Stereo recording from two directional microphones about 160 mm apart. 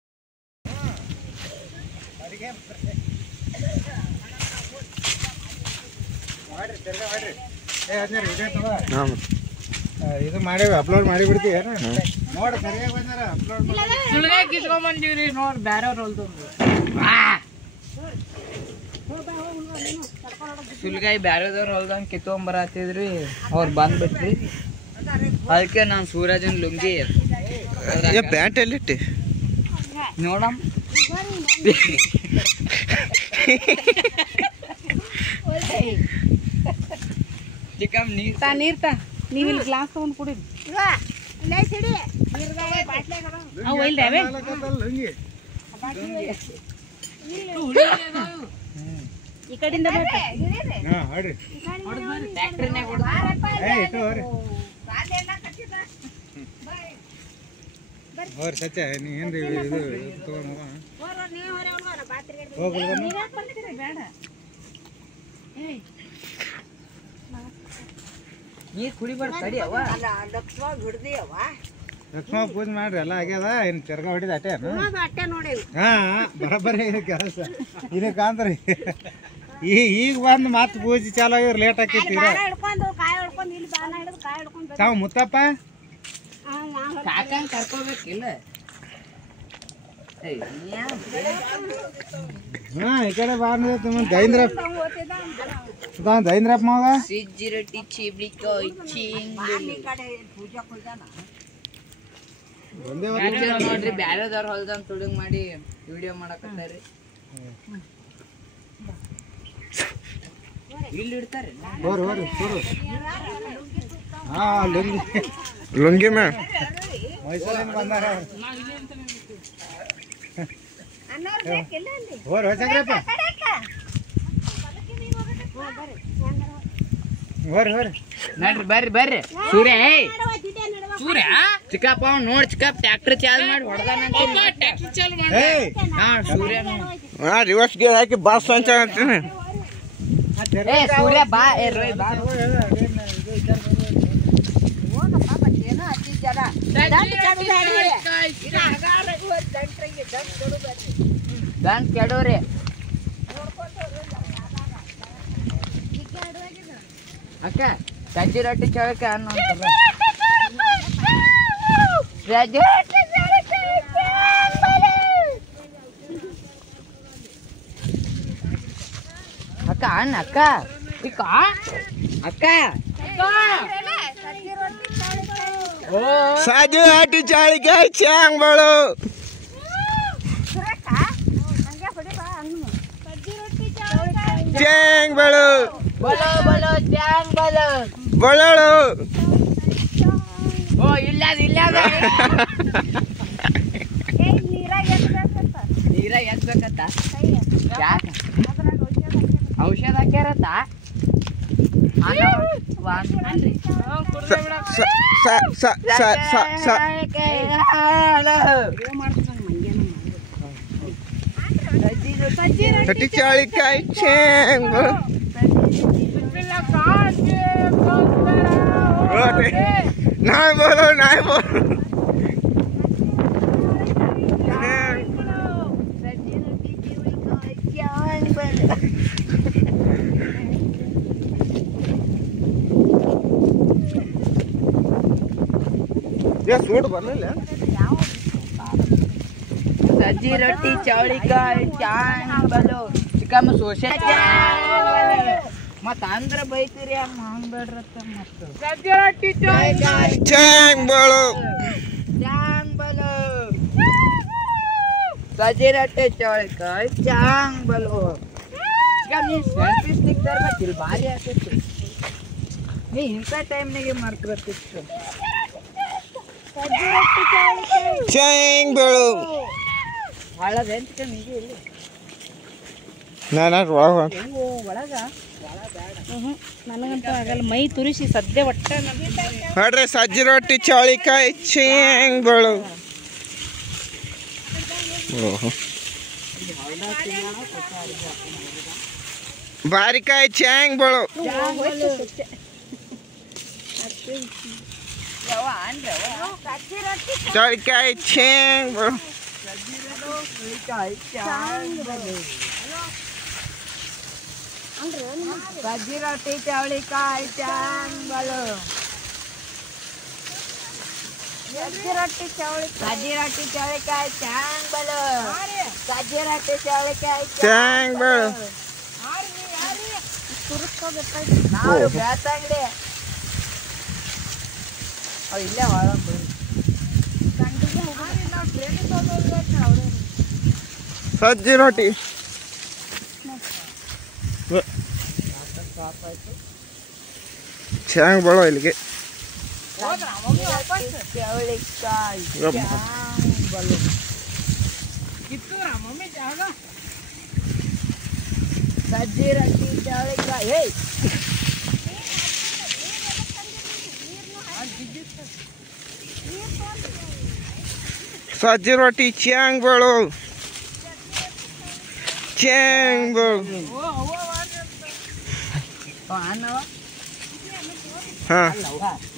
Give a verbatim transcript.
ಇದು ಮಾಡೇವಿ ಅಪ್ಲೋಡ್ ಮಾಡಿ ಬಿಡ್ತೀವಿ ನೋಡ್ ಸರಿಯಾಗಿ ಬಂದಾರ ಅಪ್ಲೋಡ್ ಸುಳ್ಳೆ ಕಿಸ್ಕೊಂಡ್ ಬಂದೀವ್ರಿ ನೋಡ್ ಬ್ಯಾರವ್ರ ಹೊಲ್ದು ಸುಲ್ಗಾಯಿ ಬ್ಯಾರದವ್ರ ಹೊಲ್ದಂಗ್ ಕಿತ್ಕೊಂಡ್ ಬರತ್ತಿದ್ರಿ ಅವ್ರು ಬಂದ್ಬಿಟ್ರಿ ಅದಕ್ಕೆ ನಾನು ಸೂರಜನ್ ಲುಂಗಿ ಬ್ಯಾಂಟ್ ಎಲ್ಲಿಟ್ಟಿ ನೋಡಮ್ ಚಿಕ್ಕಮ್ ನೀರ್ ತಾ ನೀರ್ ತಾ ನೀವು ಇಲ್ಲಿ ಗ್ಲಾಸ್ ತಗೊಂಡು ಕುಡಿರಿ ಇಲ್ಲ ಸಿಡಿ ನೀರ್ಗಾಯ ಬಾಟ್ಲಾಗ ಅವ ಇಲ್ದಾವೆ ಈ ಕಡೆಯಿಂದ ಬಾ ಹಾ ಹಾಡಿ ಟ್ರ್ಯಾಕ್ಟರ್ನೇ ಕೊಡು ಏ ಇಟ್ಟು ಹೋರಿ ಸಾಲೆ ಎಲ್ಲ ಕಟ್ಟಿದ ಬಾಯ್ ಹೋರ್ ಸಚ್ಚ ನೀ ಏನ್ರಿ ಇದು ತಗೊಂಡು ಹೋಗ ಹೋರ ನೀ ಹೋರೆ ಹೋಗೋಣ ಬಾತ್ರಿಗೆ ಹೋಗು ನೀ ಯಾಕೆ ಬರ್ತೀರಿ ಬೇಡ ಏ ನೀ ಕುಡಿ ಬರ್ ತಡಿ ಅವ್ವ ಅಲ್ಲ ಲಕ್ಷ್ಮ ಹಿಡ್ದಿ ಅವ್ವ ಲಕ್ಷ್ಮ ಪೂಜೆ ಮಾಡ್ರಿ ಎಲ್ಲ ಆಗ್ಯದ ಇನ್ ಚರ್ಗ ಹೊಡಿದ ಅಟ್ಟೆ ಅಟ್ಟೆ ನೋಡೇವಿ ಹಾ ಬರಬರಿ ಇದು ಕೆಲಸ ಇದಕ್ಕಂದ್ರಿ ಈ ಈಗ ಬಂದು ಮತ್ತೆ ಪೂಜೆ ಚಾಲು ಆಗಿರ್ ಲೇಟ್ ಆಕೈತಿ ಹಿಡ್ಕೊಂಡು ಕಾಯಿ ಹಿಡ್ಕೊಂಡು ಇಲ್ಲಿ ಬಾನ ಹಿಡಿದು ಕಾಯಿ ಹಿಡ್ಕೊಂಡು ತಾವು ಮುತ್ತಪ್ಪ ಕಾಕಂಗ್ ಕರ್ಕೋಬೇಕಿಲ್ಲ ಹಾ ಈ ಕಡೆ ಬಾನ ದೈಂದ್ರ ದೈಂದ್ರಪ್ಪ ಮಗ ಸಿಜ್ಜಿರಟಿ ಚಿಬ್ಲಿಕಾಯಿ ಚಿಂಗ್ ಪೂಜಾ ಕೊಯ್ದಾನ ನೋಡ್ರಿ ಬ್ಯಾರೆದವ್ರ ಹೊಲ್ದಂಗ್ ತುಡುಗ್ ಮಾಡಿ ವಿಡಿಯೋ ಮಾಡಕತ್ತಾರಿ ಇಲ್ಲಿ ಇಡ್ತಾರೆ ಹೋರಿ ಹೋರಿ ಹೋರು ಹಾ ಲುಂಗಿ ಲುಂಗಿ ಮೇ ಮೈಸೂರಿಂದ ಬಂದಾರ ಹೋರಿ ಹೊಸಗ್ರಪ್ಪ ಹೋರಿ ಹೋರಿ ನಡ್ರಿ ಬರ್ರಿ ಬರ್ರಿ ಸೂರ್ಯ ಸೂರ್ಯ ಚಿಕ್ಕಪ್ಪ ನೋಡ್ ಚಿಕ್ಕಪ್ಪ ಟ್ರ್ಯಾಕ್ಟರ್ ಚಾಲು ಮಾಡಿ ಹೊಡೆದಾನ ಟ್ರ್ಯಾಕ್ಟರ್ ಚಾಲು ಮಾಡಿ ಹಾ ಸೂರ್ಯ ಹಾ ರಿವರ್ಸ್ ಗೇರ್ ಹಾಕಿ ಬಾಸ್ ಸಂಚ ಅಂತೀನಿ ಏ ಸೂರ್ಯ ಬಾ ಏ ರೋಯ್ ಬಾ ಹೋಗಪ್ಪ ಬಚ್ಚೇನ ಅತಿ ಜನ ದಂಡ ಕಡು ಬ್ಯಾಡಿ ಈಗ ಹಗಾರ ಇವತ್ತು ದಂಟ್ರಿಗೆ ದಂಡ ಕಡು ಬ್ಯಾಡಿ ದಂಡ ಕೆಡೋರಿ ಅಕ್ಕ ಸಜ್ಜಿ ರೊಟ್ಟಿ ಚಳಕೆ ಅನ್ನ ಅಂತಾರ ಸಜ್ಜಿ ರೊಟ್ಟಿ ಚಳಕೆ ಅಕ್ಕ ಅನ್ನ ಅಕ್ಕ ಇಕ್ಕ ಅಕ್ಕ ಸಜ್ಜಿ ರೊಟ್ಟಿ ಚಳಕೆ ಚಾಂಗ್ ಬಳು ಚಾಂಗ್ ಬಳು बोलो बोलो ध्यान बोलो बोलो ओ इल्ला इल्ला ए नीरा ಎತ್ತಬೇಕಂತ ನೀರ ಎತ್ತಬೇಕಂತ ಯಾಕ ಔಷಧ ಹಾಕ್ಯಾರತ್ತ नहीं बोलो नहीं बोलो ये सूट बने ले सजी रोटी चौड़ी का चांग बोलो चिकन सोशे मत आंध्र बैठरी मांग बैठ रहा मत सजी रोटी चौड़ी का चांग बोलो चांग बोलो सजी रोटी चौड़ी का चांग बोलो चिकन ये सेल्फी स्टिक दर में दिल भारी आते थे ये इनका टाइम नहीं के मार्क करते थे चांग बोलो वाला बेंच के नीचे ले ना ना वाला वाला वो वाला का वाला बैड हम्म ನನಗಂತ ಆಗಲ್ಲ ಮೈ ತುರಿಸಿ ಸದ್ಯ ಒಟ್ಟ ನೋಡ್ರೆ ಸಜ್ಜಿ ರೊಟ್ಟಿ ಚೌಳಿಕಾಯಿ चांग बोलो ಓಹೋ ಬಾರಿಕಾಯಿ चांग बोलो चौड़िकाई चांग बोलो सजी रोटी चौड़िकाई चांग बोलो सजी रोटी चौड़िकाई सजी रोटी चौड़िकाई चांग बोलो सजी रोटी चौड़िकाई चांग बोलो सुरुको बेटा नाउ बेतंगडे और इल्ले वाला कंटिन्यू हमारी ना ट्रेन तो बोल रहे सजी रोटी चांग बोलो इल्के कितना मम्मी जाएगा सजी रोटी चौड़िकाई हे सजी रोटी चांग बोलो चांग बोलो हाँ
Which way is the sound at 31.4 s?
85° left.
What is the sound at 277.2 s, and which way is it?
Speech, 65° left (ahead or behind).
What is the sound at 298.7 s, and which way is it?
Speech, centre (ahead or behind).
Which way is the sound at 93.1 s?
25° right (ahead or behind).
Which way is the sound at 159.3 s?
15° right (ahead or behind).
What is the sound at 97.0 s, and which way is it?
Speech, 90° left.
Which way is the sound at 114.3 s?
30° right (ahead or behind).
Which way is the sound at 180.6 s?
5° left (ahead or behind).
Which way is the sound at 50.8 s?
65° left (ahead or behind).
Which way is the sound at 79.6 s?
90° left.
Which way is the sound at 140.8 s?
25° left (ahead or behind).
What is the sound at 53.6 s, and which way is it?
Speech, 60° left (ahead or behind).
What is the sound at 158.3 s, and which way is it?
Speech, 10° right (ahead or behind).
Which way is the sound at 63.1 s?
45° left (ahead or behind).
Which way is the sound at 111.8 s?
30° right (ahead or behind).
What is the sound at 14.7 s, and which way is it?
Speech, 50° left (ahead or behind).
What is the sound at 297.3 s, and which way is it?
Speech, 10° left (ahead or behind).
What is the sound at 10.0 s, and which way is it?
Speech, 15° left (ahead or behind).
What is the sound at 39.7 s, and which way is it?
Speech, 25° right (ahead or behind).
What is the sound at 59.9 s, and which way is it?
Speech, 75° left (ahead or behind).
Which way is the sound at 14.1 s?
70° left (ahead or behind).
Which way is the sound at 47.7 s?
65° right (ahead or behind).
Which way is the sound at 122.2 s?
80° right.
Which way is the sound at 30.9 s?
90° left.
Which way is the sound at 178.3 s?
15° left (ahead or behind).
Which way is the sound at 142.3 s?
65° right (ahead or behind).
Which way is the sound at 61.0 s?
35° left (ahead or behind).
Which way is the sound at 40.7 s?
20° left (ahead or behind).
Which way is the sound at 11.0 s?
50° right (ahead or behind).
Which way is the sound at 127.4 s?
60° right (ahead or behind).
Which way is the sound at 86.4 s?
35° right (ahead or behind).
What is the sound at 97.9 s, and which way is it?
Speech, 70° left (ahead or behind).